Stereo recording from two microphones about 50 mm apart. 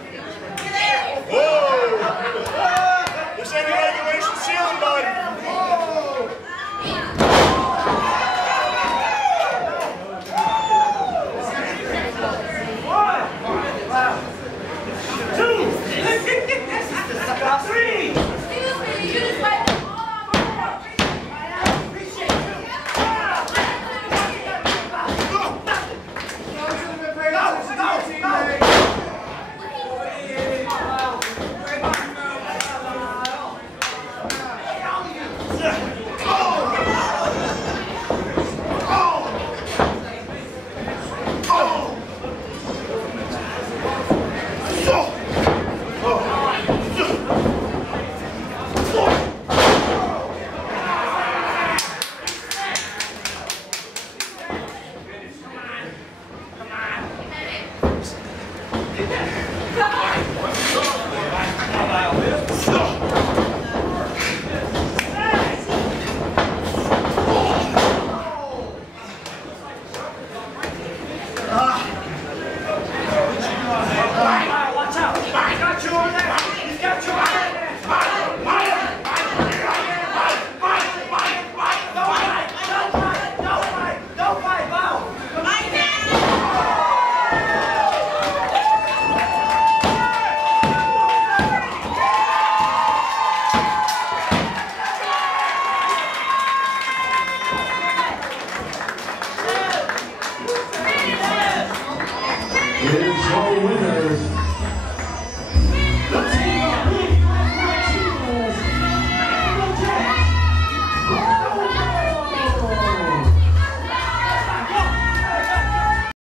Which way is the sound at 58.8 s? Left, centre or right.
Centre.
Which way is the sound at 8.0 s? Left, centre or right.
Centre.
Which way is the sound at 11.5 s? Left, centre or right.
Centre.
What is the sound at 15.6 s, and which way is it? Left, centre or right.
Chatter, centre.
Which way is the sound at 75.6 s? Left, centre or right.
Centre.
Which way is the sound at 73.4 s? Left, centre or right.
Centre.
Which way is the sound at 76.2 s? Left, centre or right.
Centre.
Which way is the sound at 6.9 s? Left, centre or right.
Centre.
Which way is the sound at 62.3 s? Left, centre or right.
Centre.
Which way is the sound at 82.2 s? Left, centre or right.
Centre.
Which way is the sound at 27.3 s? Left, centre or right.
Centre.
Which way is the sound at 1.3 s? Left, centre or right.
Centre.